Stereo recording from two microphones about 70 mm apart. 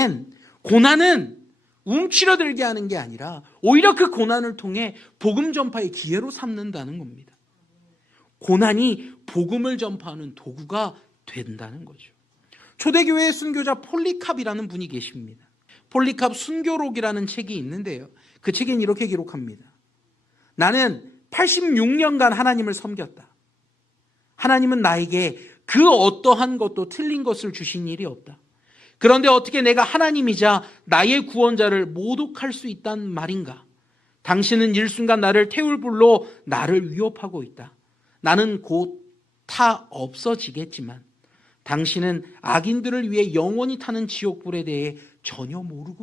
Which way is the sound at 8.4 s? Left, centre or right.
Left.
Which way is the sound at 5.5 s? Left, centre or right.
Right.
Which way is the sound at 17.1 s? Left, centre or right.
Centre.